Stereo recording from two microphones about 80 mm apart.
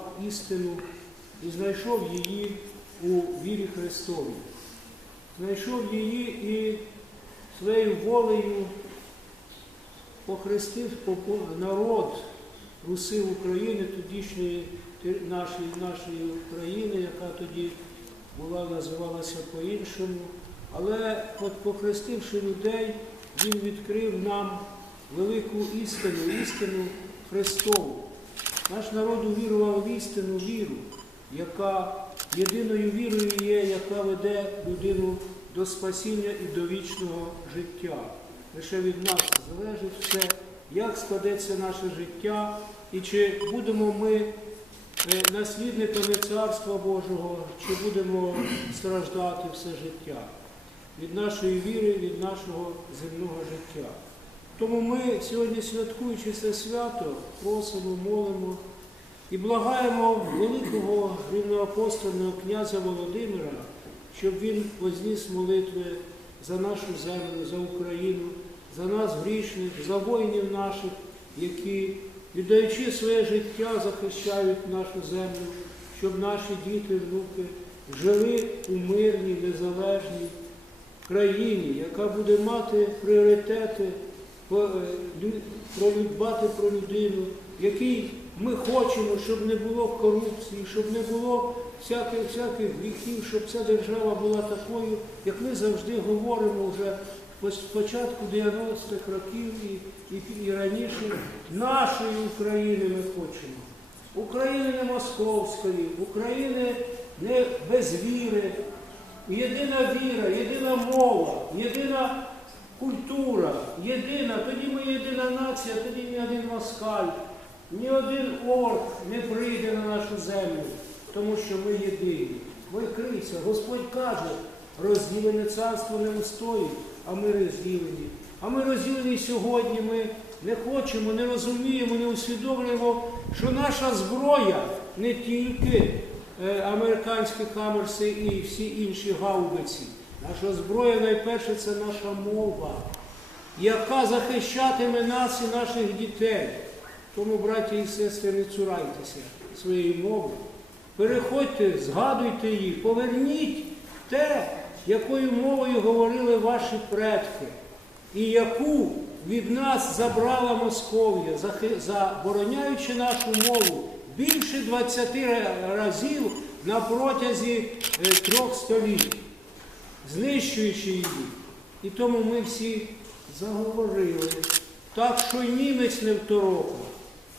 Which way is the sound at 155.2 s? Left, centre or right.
Centre.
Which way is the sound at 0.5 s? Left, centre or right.
Centre.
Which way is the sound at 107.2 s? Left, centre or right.
Right.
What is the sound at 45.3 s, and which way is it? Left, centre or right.
A man's voice, centre.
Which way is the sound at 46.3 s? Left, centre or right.
Centre.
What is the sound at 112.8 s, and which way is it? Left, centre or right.
A man's voice, right.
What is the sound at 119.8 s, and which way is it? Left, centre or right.
Speech, left.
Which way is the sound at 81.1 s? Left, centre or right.
Centre.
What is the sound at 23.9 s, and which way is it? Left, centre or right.
Speech, centre.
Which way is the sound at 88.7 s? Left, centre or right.
Centre.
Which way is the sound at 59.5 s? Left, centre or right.
Centre.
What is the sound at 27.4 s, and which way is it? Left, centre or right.
Speech, right.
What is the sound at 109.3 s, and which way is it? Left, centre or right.
A man's voice, right.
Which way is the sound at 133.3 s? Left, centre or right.
Centre.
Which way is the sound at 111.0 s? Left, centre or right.
Right.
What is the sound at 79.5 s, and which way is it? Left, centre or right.
A man's voice, centre.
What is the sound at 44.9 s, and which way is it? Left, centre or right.
Speech, centre.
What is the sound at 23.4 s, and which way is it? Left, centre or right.
Speech, right.